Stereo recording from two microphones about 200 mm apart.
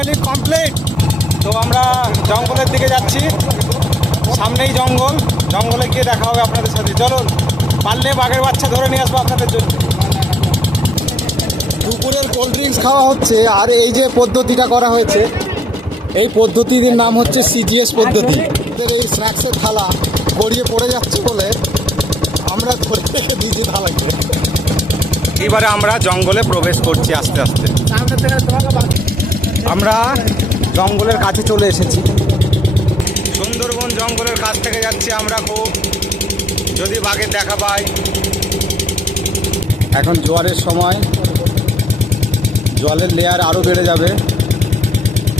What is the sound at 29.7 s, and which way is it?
Speech, 5° right (ahead or behind).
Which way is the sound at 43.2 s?
25° right (ahead or behind).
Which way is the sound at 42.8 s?
35° right (ahead or behind).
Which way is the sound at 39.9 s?
30° right (ahead or behind).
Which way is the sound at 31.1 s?
15° left (ahead or behind).